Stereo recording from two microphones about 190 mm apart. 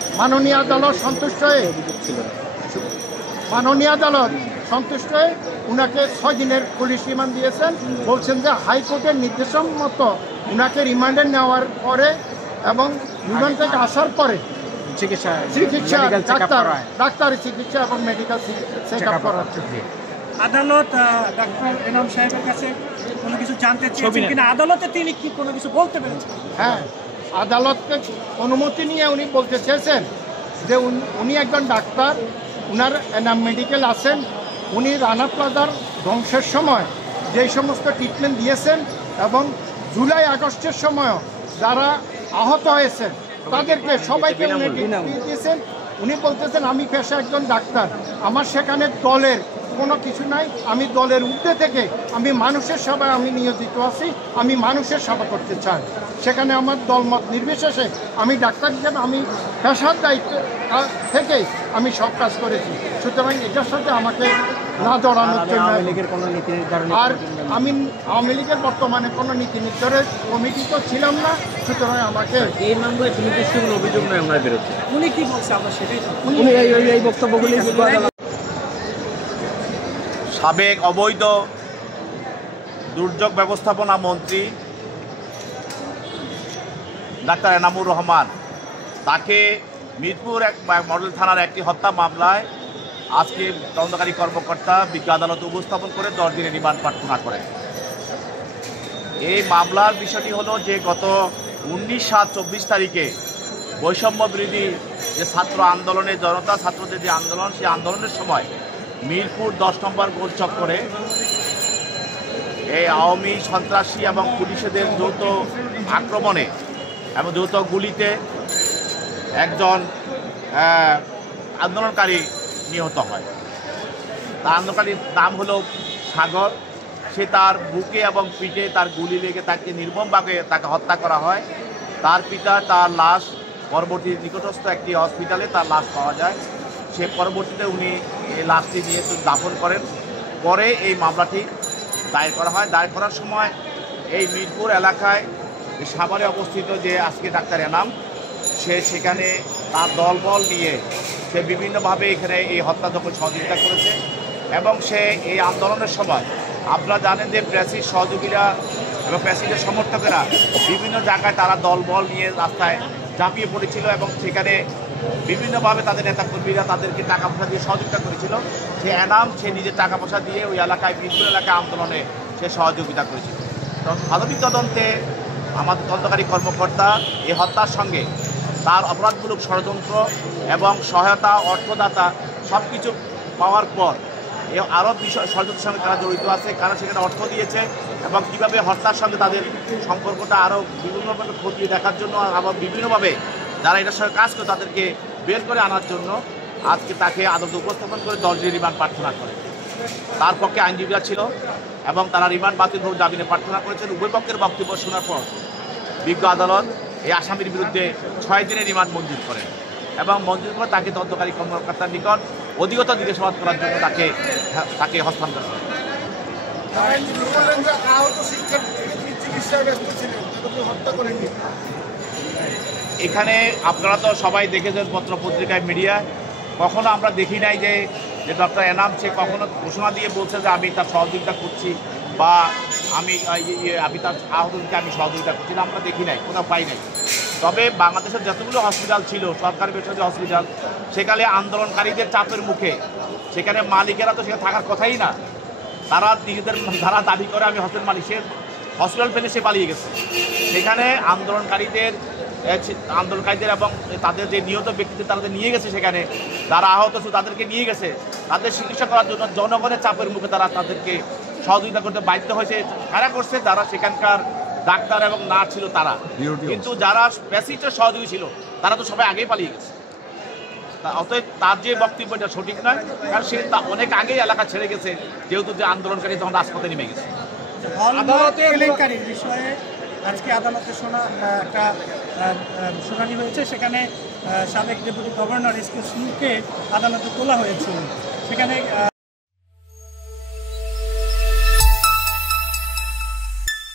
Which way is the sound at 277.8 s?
30° right (ahead or behind).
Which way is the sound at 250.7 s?
5° right (ahead or behind).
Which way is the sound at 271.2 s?
5° right (ahead or behind).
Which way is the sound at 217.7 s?
60° right (ahead or behind).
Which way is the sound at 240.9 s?
5° right (ahead or behind).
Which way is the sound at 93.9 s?
10° right (ahead or behind).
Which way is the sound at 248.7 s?
10° right (ahead or behind).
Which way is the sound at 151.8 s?
10° right (ahead or behind).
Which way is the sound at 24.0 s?
35° right (ahead or behind).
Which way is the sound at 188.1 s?
15° right (ahead or behind).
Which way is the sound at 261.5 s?
10° right (ahead or behind).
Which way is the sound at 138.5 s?
10° right (ahead or behind).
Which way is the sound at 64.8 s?
15° right (ahead or behind).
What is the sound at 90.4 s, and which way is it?
A man's voice, 10° right (ahead or behind).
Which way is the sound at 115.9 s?
5° right (ahead or behind).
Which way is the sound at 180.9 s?
10° right (ahead or behind).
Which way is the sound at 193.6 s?
5° right (ahead or behind).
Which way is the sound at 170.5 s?
10° right (ahead or behind).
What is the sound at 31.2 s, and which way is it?
A man's voice, 10° right (ahead or behind).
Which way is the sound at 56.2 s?
15° right (ahead or behind).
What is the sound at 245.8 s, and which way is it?
A man's voice, 10° right (ahead or behind).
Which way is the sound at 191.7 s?
15° right (ahead or behind).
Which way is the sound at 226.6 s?
5° right (ahead or behind).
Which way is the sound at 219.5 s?
65° right (ahead or behind).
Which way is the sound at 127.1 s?
10° right (ahead or behind).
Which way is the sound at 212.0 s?
10° right (ahead or behind).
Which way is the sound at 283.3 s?
40° right (ahead or behind).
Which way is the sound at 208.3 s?
5° right (ahead or behind).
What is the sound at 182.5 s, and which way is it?
A man's voice, 10° right (ahead or behind).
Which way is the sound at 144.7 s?
10° right (ahead or behind).